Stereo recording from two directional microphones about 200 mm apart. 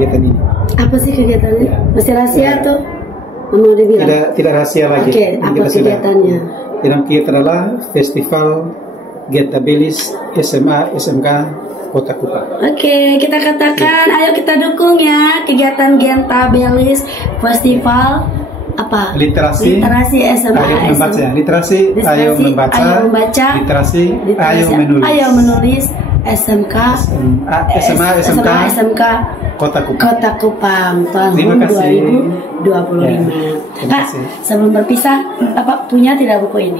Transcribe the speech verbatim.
Kegiatan ini. Apa sih kegiatannya? Masih rahasia atau mau dibilang? Tidak, tidak rahasia lagi. Oke, okay, apa kegiatannya? Dalam kegiatan adalah Festival Getabelis S M A S M K Kota Kupang. Oke, okay, kita katakan, ya. Ayo kita dukung ya kegiatan Getabelis Festival apa? Literasi, literasi S M A, ayo membaca, S M A. Literasi, literasi ayo membaca, ayo membaca, literasi, literasi ayo menulis, ayo menulis S M K, S M A, S M K, S M K Kota Kupang, Kota Kupang tahun dua ribu dua puluh lima. Ya, Pak, sebelum berpisah, Bapak punya tidak buku ini?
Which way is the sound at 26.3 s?
15° left (ahead or behind).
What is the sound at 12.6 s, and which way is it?
Speech, 15° left (ahead or behind).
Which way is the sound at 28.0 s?
10° left (ahead or behind).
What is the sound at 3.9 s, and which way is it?
Speech, 15° left (ahead or behind).